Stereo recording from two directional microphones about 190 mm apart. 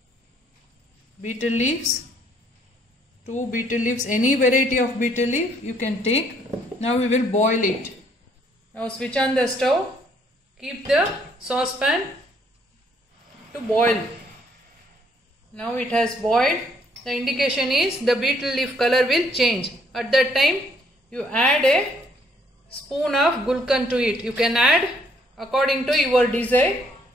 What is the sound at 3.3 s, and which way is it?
Speech, 40° left (ahead or behind).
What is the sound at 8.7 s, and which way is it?
A woman's voice, 5° left (ahead or behind).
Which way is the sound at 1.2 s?
40° left (ahead or behind).